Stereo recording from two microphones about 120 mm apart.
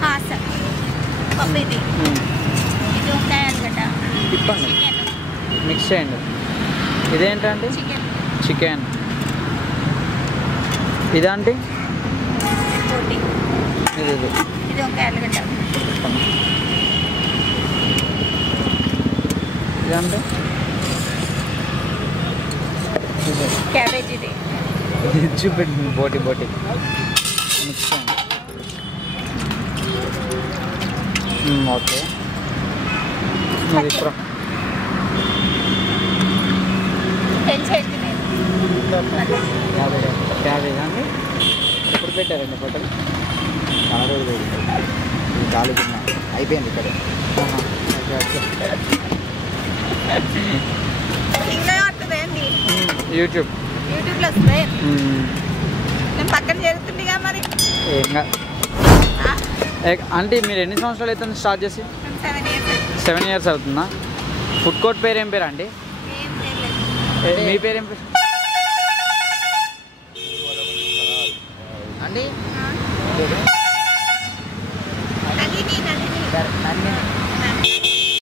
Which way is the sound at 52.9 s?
5° left (ahead or behind).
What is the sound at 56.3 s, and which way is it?
Speech, 5° left (ahead or behind).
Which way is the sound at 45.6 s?
20° right (ahead or behind).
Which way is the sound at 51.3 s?
Centre (ahead or behind).